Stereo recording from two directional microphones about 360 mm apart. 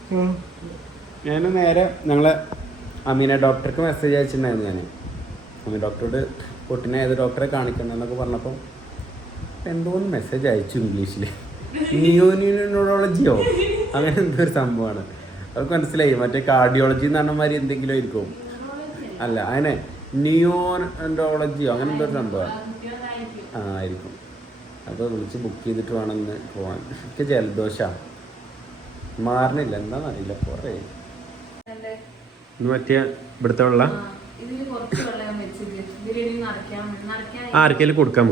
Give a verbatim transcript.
ഞാൻ നേരെ ഞങ്ങളെ അമീന ഡോക്ടർക്ക് മെസ്സേജ് അയച്ചിട്ടുണ്ടായിരുന്നു. ഞാൻ അമീന ഡോക്ടറോട് കുട്ടീനെ ഏത് ഡോക്ടറെ കാണിക്കണമെന്നൊക്കെ പറഞ്ഞപ്പോൾ എന്തോന്ന് മെസ്സേജ് അയച്ചു ഇംഗ്ലീഷിൽ, ന്യൂനിയോളജിയോ അങ്ങനെ എന്തൊരു സംഭവമാണ്. അതൊക്കെ മനസ്സിലായി. മറ്റേ കാർഡിയോളജി എന്ന് പറഞ്ഞ മാതിരി എന്തെങ്കിലും ആയിരിക്കും. അല്ല അതിനെ ന്യൂറോളജിയോ അങ്ങനെ എന്തോ ഒരു സംഭവമാണ്. ആ ആയിരിക്കും. അപ്പോൾ വിളിച്ച് ബുക്ക് ചെയ്തിട്ട് വേണമെന്ന് പോകാൻ. എനിക്ക് ജലദോഷമാണ്, മാറണില്ല, എന്താണെന്നറിയില്ല. കുറേ ഇന്ന് പറ്റിയ ഇവിടുത്തെ വെള്ളം ആർക്കെങ്കിലും കൊടുക്കാൻ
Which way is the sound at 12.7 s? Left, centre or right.
Centre.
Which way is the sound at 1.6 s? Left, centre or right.
Centre.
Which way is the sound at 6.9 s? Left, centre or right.
Centre.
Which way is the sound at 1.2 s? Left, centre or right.
Centre.